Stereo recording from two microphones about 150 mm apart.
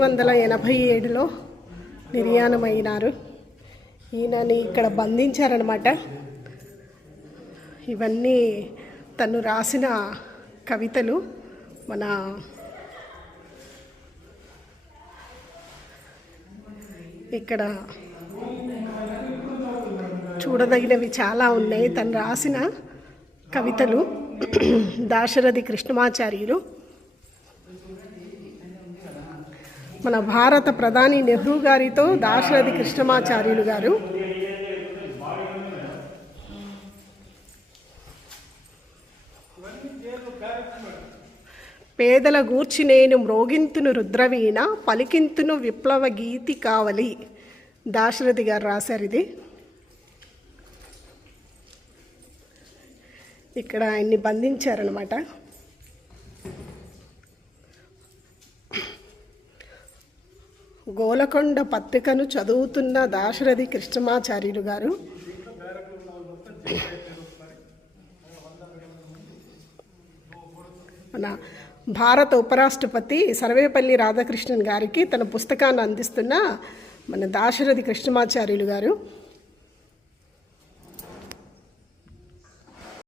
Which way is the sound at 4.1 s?
25° left (ahead or behind).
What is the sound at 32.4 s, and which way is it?
A woman's voice, 10° right (ahead or behind).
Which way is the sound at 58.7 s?
25° left (ahead or behind).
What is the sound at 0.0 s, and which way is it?
A woman's voice, 25° left (ahead or behind).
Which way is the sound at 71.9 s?
25° left (ahead or behind).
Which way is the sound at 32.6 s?
10° left (ahead or behind).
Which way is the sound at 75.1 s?
20° left (ahead or behind).